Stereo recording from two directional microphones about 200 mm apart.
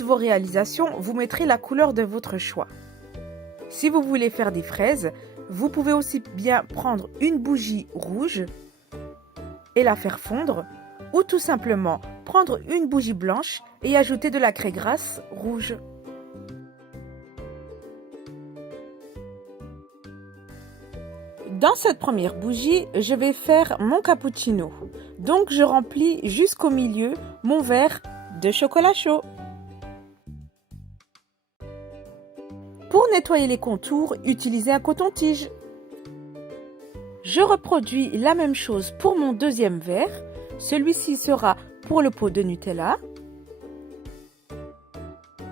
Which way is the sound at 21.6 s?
25° right (ahead or behind).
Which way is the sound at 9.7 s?
20° right (ahead or behind).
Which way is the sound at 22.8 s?
25° right (ahead or behind).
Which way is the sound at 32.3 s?
5° left (ahead or behind).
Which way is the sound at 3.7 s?
20° right (ahead or behind).